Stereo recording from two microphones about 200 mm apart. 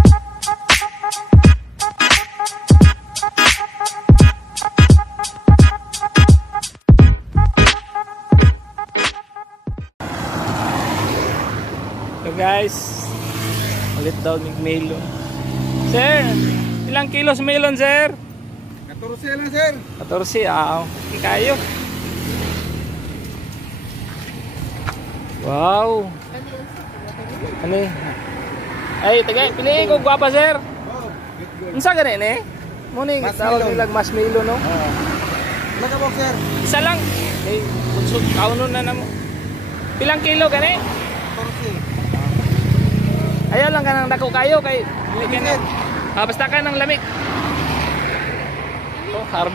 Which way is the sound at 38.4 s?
10° left (ahead or behind).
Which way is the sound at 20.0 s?
10° left (ahead or behind).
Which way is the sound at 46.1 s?
15° left (ahead or behind).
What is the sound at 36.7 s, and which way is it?
Speech, 10° left (ahead or behind).